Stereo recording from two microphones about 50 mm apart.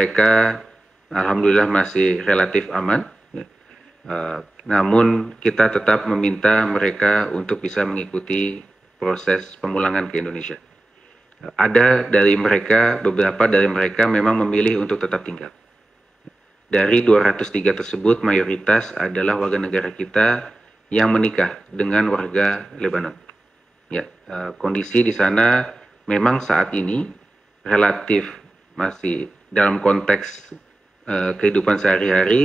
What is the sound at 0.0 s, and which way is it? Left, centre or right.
Speech, centre.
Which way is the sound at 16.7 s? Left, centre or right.
Centre.